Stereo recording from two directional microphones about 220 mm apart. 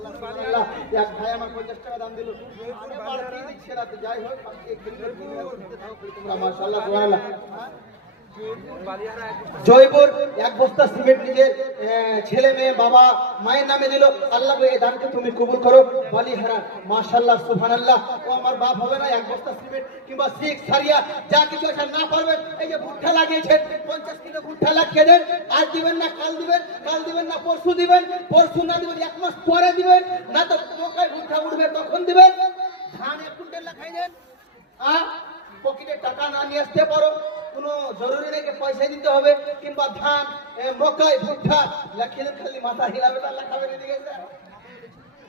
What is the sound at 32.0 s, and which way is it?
A man's voice, 45° left (ahead or behind).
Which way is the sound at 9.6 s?
45° left (ahead or behind).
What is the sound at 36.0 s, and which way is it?
A man's voice, 50° left (ahead or behind).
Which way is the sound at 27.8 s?
50° left (ahead or behind).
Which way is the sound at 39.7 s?
45° left (ahead or behind).